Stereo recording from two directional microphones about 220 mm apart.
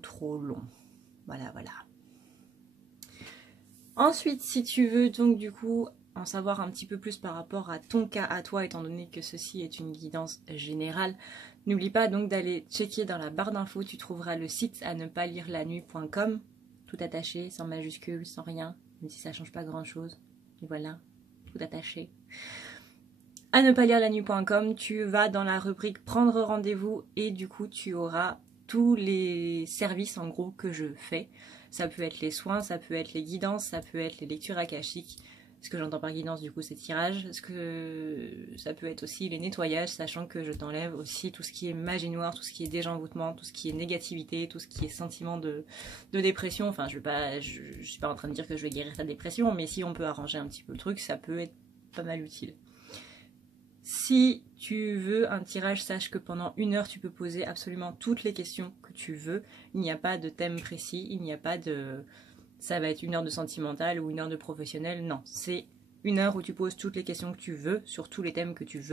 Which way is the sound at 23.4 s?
15° right (ahead or behind).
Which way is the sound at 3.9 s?
15° right (ahead or behind).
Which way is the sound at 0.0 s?
15° right (ahead or behind).